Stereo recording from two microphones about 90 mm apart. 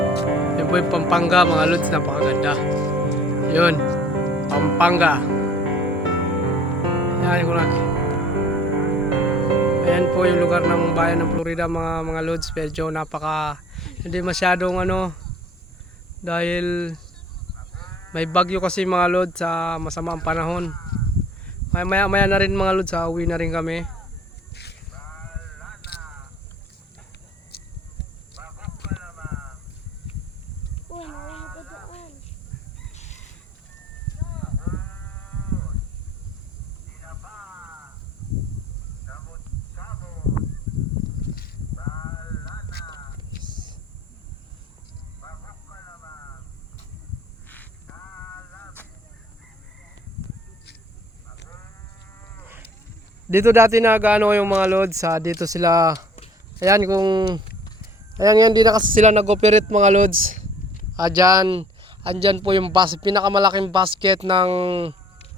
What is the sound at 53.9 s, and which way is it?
Speech, 20° right (ahead or behind).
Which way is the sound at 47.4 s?
20° left (ahead or behind).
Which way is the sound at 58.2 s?
40° right (ahead or behind).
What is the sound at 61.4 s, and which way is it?
A man's voice, 90° right.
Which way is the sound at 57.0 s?
55° right (ahead or behind).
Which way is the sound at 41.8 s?
50° left (ahead or behind).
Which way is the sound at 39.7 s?
30° left (ahead or behind).